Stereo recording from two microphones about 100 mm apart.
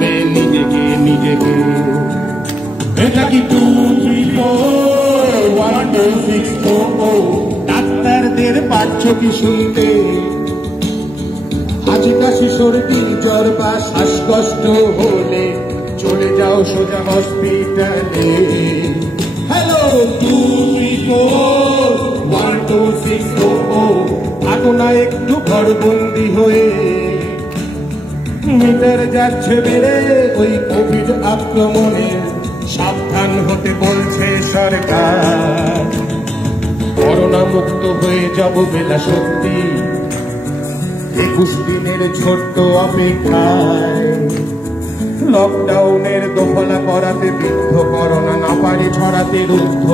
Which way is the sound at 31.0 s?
50° left (ahead or behind).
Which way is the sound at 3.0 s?
Centre (ahead or behind).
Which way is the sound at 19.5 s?
50° left (ahead or behind).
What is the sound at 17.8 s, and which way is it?
Music, 40° left (ahead or behind).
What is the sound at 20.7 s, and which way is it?
Chant, 65° left (ahead or behind).